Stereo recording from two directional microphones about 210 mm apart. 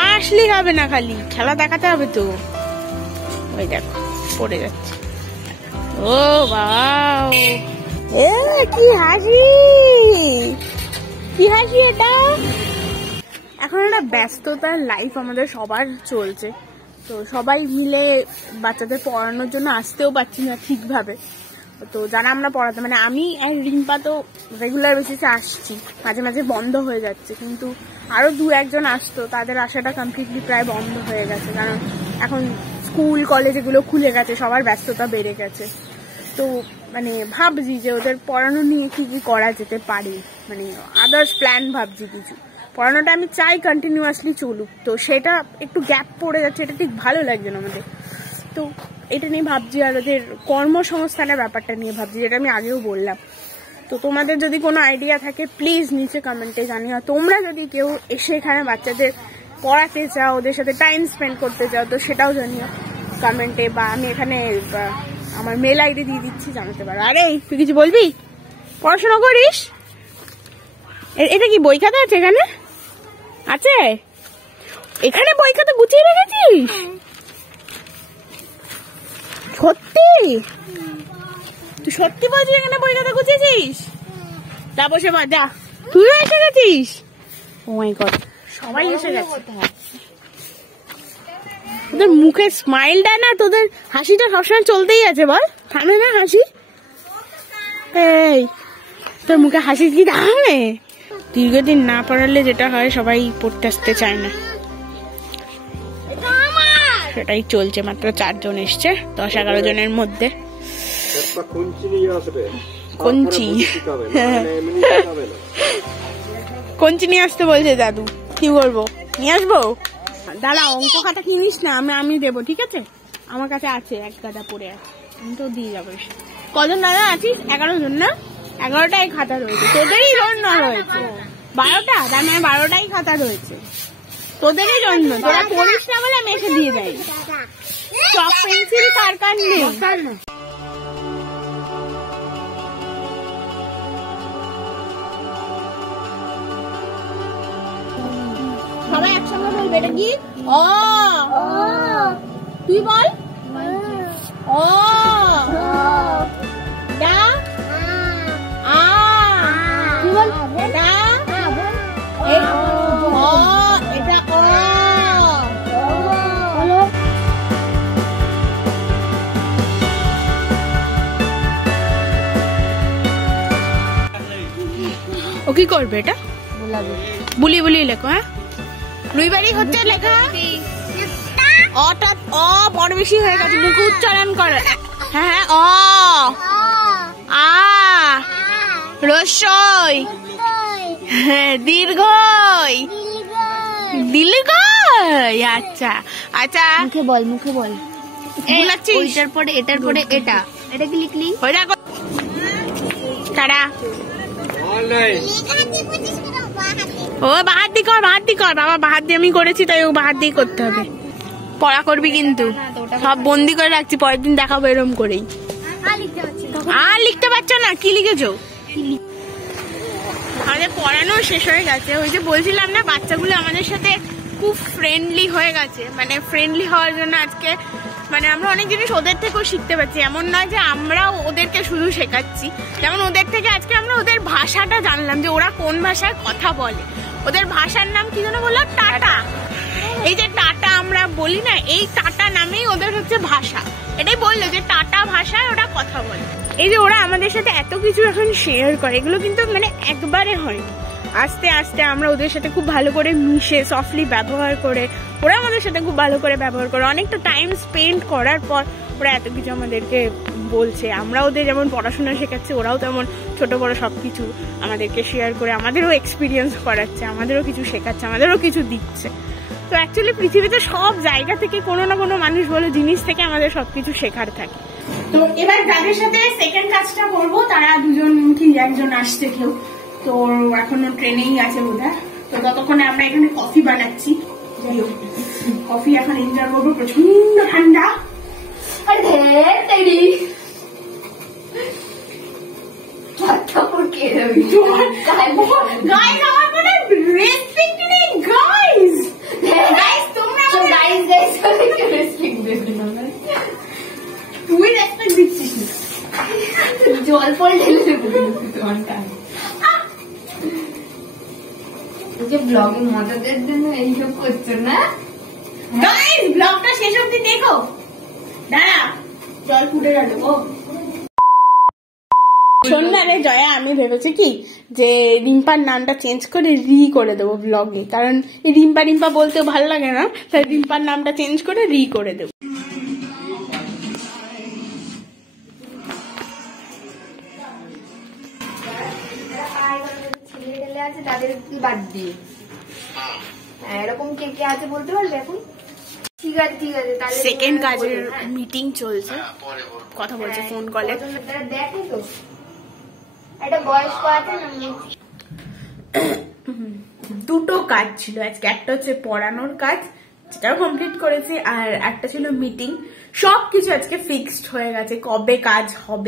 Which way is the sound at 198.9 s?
35° right (ahead or behind).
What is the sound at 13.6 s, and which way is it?
A woman's voice, 15° left (ahead or behind).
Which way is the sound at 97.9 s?
15° right (ahead or behind).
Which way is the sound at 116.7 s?
5° left (ahead or behind).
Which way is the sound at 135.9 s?
10° left (ahead or behind).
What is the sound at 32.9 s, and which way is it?
A woman's voice, 15° left (ahead or behind).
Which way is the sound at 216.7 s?
10° left (ahead or behind).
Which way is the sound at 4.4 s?
Centre (ahead or behind).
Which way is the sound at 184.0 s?
10° right (ahead or behind).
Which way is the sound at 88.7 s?
15° left (ahead or behind).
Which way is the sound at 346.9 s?
Centre (ahead or behind).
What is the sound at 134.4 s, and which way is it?
A woman's voice, 10° left (ahead or behind).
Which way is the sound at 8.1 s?
15° left (ahead or behind).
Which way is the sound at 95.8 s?
20° right (ahead or behind).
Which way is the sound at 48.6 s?
15° left (ahead or behind).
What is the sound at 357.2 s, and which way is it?
A woman's voice, 10° left (ahead or behind).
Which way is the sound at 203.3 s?
Centre (ahead or behind).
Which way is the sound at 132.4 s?
10° left (ahead or behind).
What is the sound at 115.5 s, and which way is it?
Music, centre (ahead or behind).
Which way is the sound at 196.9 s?
35° right (ahead or behind).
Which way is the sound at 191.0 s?
5° right (ahead or behind).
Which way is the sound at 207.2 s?
Centre (ahead or behind).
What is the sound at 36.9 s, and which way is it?
A woman's voice, 15° left (ahead or behind).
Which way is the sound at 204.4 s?
55° left (ahead or behind).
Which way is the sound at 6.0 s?
Centre (ahead or behind).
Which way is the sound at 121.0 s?
15° left (ahead or behind).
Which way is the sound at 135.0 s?
55° right (ahead or behind).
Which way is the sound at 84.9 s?
55° left (ahead or behind).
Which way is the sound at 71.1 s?
Centre (ahead or behind).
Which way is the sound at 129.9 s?
5° left (ahead or behind).